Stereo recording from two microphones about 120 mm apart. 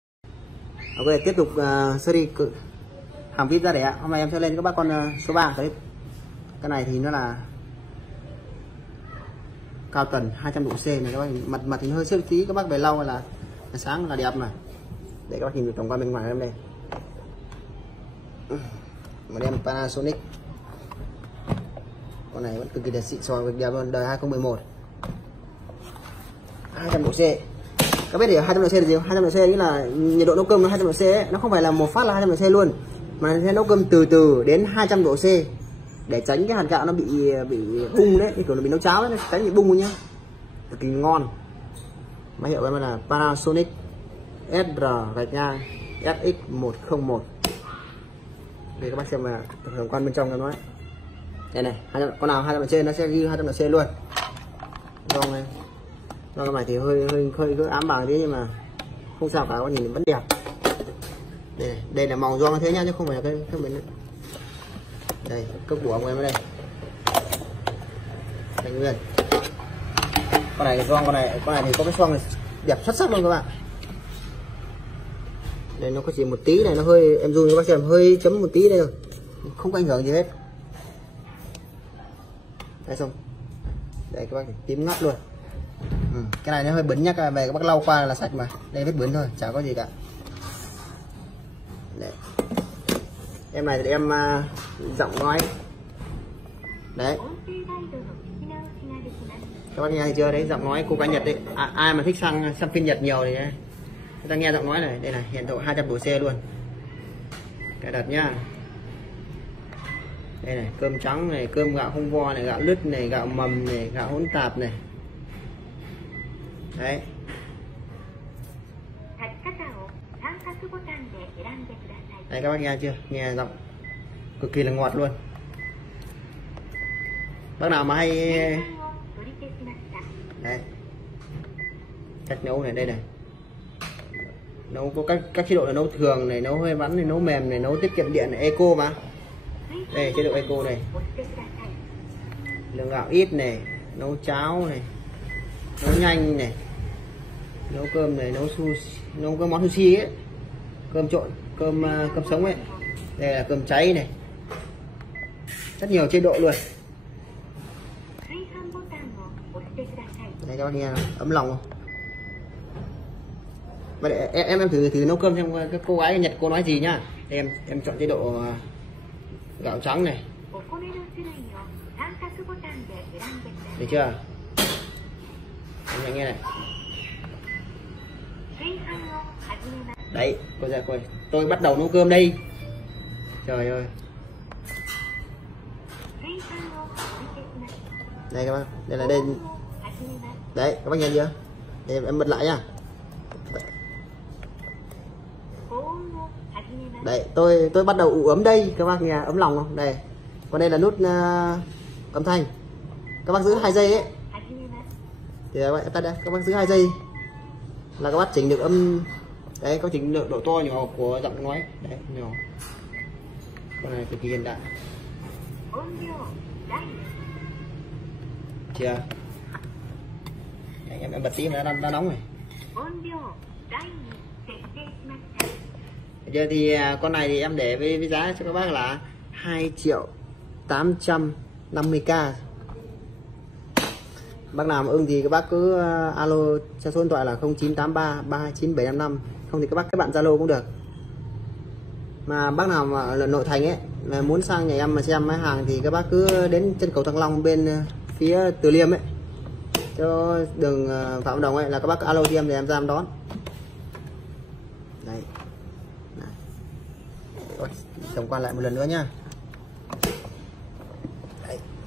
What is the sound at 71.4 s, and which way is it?
Speech, 20° left (ahead or behind).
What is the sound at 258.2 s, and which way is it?
Speech, 5° right (ahead or behind).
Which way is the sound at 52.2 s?
15° right (ahead or behind).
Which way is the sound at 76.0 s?
Centre (ahead or behind).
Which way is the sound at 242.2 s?
15° right (ahead or behind).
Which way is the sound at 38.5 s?
25° right (ahead or behind).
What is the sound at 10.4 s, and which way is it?
A man's voice, 15° left (ahead or behind).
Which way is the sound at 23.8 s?
20° left (ahead or behind).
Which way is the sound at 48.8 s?
15° left (ahead or behind).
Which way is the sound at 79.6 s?
10° right (ahead or behind).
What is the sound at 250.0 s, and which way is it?
Speech, centre (ahead or behind).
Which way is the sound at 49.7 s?
15° right (ahead or behind).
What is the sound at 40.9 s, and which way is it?
Speech, 20° right (ahead or behind).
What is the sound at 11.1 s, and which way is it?
Speech, centre (ahead or behind).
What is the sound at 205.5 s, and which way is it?
Speech, centre (ahead or behind).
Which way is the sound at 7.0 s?
15° left (ahead or behind).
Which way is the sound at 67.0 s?
Centre (ahead or behind).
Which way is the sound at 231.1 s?
Centre (ahead or behind).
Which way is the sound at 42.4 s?
15° right (ahead or behind).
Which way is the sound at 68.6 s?
Centre (ahead or behind).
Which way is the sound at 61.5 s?
Centre (ahead or behind).